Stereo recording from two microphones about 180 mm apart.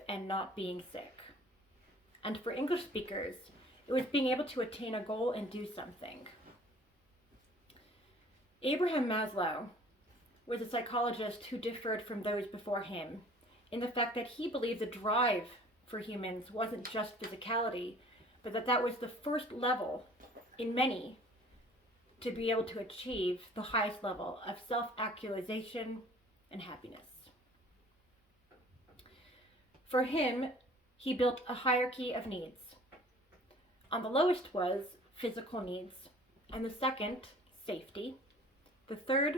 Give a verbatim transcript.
and not being sick. And for English speakers, it was being able to attain a goal and do something. Abraham Maslow was a psychologist who differed from those before him in the fact that he believed the drive for humans wasn't just physicality, but that that was the first level in many to be able to achieve the highest level of self-actualization and happiness. For him, he built a hierarchy of needs. On the lowest was physical needs, and the second, safety. The third,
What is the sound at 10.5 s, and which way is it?
Speech, 30° left (ahead or behind).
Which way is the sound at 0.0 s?
30° left (ahead or behind).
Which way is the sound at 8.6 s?
30° left (ahead or behind).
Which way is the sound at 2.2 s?
30° left (ahead or behind).